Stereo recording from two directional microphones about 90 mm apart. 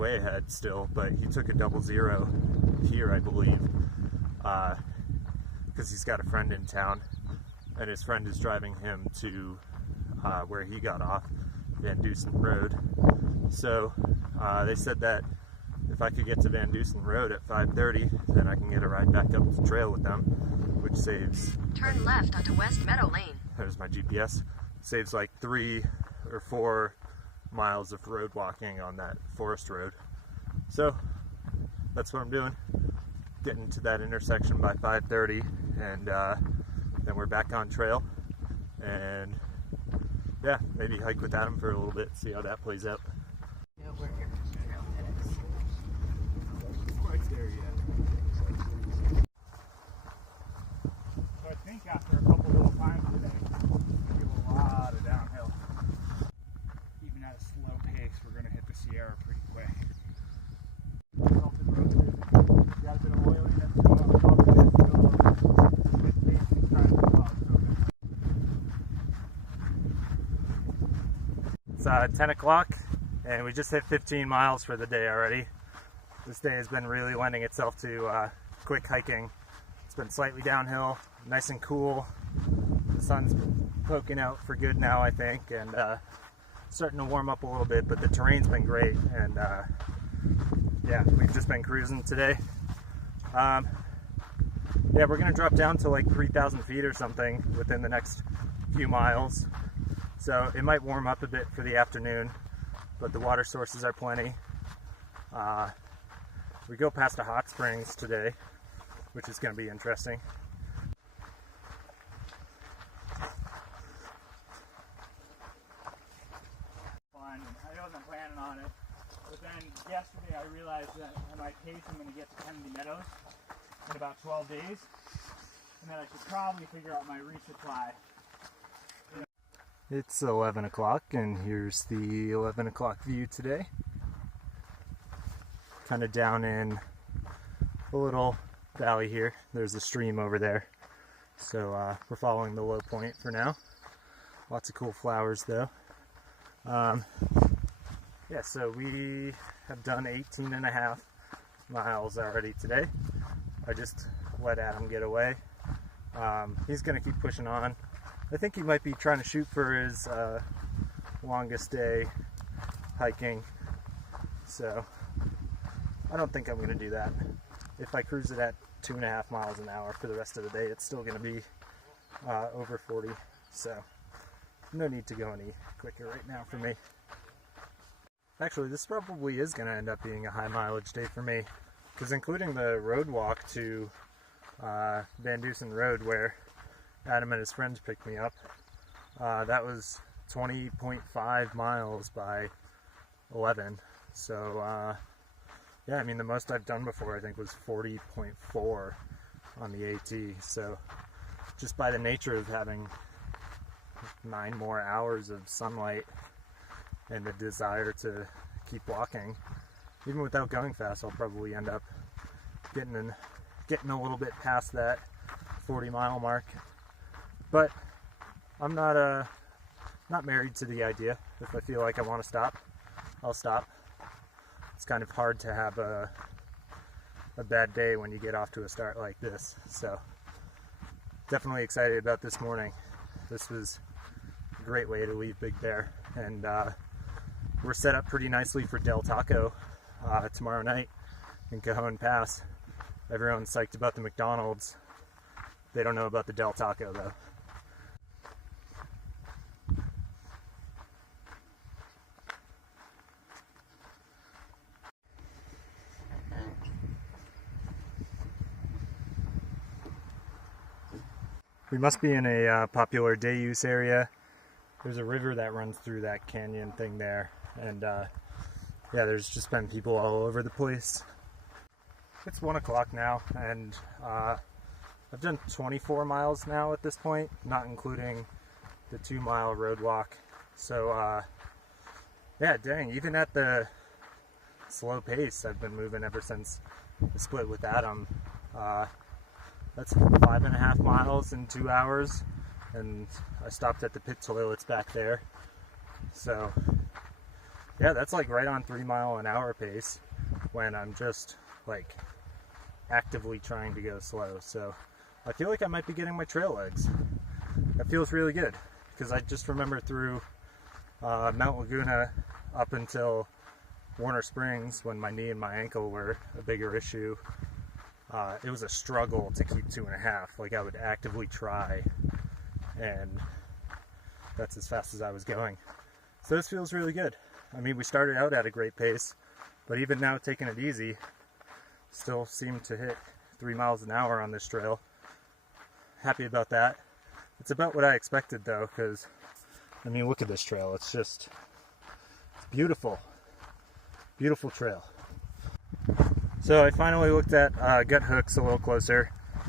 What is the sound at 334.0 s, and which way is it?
Speech, 40° right (ahead or behind).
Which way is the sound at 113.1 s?
25° right (ahead or behind).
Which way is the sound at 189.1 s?
35° right (ahead or behind).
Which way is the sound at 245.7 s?
35° right (ahead or behind).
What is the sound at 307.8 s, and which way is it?
Speech, 25° right (ahead or behind).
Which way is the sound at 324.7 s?
50° right (ahead or behind).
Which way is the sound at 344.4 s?
25° left (ahead or behind).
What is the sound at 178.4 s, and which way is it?
Speech, 40° right (ahead or behind).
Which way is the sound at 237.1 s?
15° right (ahead or behind).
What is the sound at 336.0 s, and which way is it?
Speech, 40° right (ahead or behind).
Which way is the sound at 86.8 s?
55° right (ahead or behind).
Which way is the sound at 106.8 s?
30° right (ahead or behind).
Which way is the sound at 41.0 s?
30° right (ahead or behind).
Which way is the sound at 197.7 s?
40° right (ahead or behind).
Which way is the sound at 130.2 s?
10° right (ahead or behind).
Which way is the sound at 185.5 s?
20° right (ahead or behind).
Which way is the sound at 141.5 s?
30° right (ahead or behind).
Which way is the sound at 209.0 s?
35° right (ahead or behind).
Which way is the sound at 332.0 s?
30° right (ahead or behind).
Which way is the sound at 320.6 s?
40° right (ahead or behind).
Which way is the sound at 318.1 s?
40° right (ahead or behind).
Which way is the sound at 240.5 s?
45° right (ahead or behind).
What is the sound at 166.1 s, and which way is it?
Speech, 40° right (ahead or behind).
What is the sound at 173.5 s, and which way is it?
Speech, 35° right (ahead or behind).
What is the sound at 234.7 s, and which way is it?
Speech, 40° right (ahead or behind).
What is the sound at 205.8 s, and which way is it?
Speech, 35° right (ahead or behind).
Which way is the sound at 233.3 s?
15° right (ahead or behind).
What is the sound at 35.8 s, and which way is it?
Speech, 40° right (ahead or behind).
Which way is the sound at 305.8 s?
25° right (ahead or behind).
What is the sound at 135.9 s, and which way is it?
Speech, 55° right (ahead or behind).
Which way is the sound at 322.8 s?
45° right (ahead or behind).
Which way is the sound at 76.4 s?
40° right (ahead or behind).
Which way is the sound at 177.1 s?
15° right (ahead or behind).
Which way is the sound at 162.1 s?
20° right (ahead or behind).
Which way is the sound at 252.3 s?
10° right (ahead or behind).